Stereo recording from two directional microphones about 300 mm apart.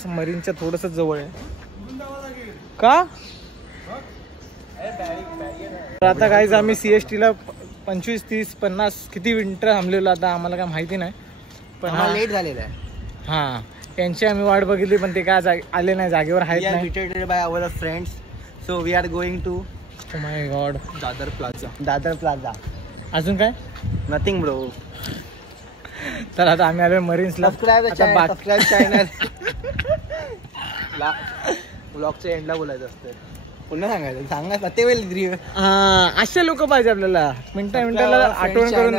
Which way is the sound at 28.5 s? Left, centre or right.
Centre.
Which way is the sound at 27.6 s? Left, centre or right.
Centre.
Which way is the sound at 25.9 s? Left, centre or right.
Centre.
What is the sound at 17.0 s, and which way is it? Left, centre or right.
Speech, left.